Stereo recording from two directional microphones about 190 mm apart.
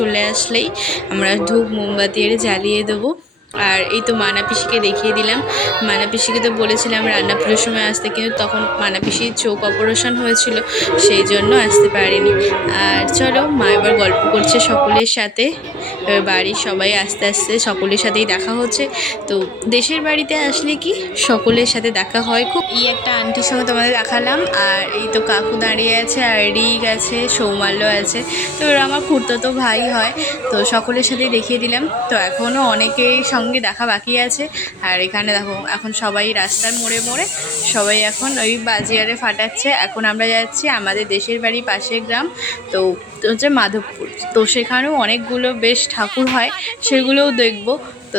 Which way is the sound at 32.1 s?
10° left (ahead or behind).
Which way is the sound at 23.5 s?
15° left (ahead or behind).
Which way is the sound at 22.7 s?
30° left (ahead or behind).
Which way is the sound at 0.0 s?
5° left (ahead or behind).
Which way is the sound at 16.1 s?
5° left (ahead or behind).